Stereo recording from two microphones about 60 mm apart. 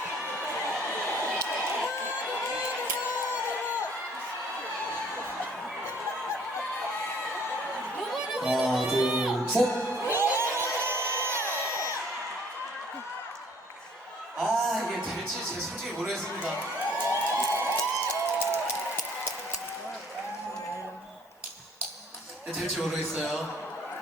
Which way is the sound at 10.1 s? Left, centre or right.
Right.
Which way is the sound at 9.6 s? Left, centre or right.
Centre.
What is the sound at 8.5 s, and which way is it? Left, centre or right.
Music, centre.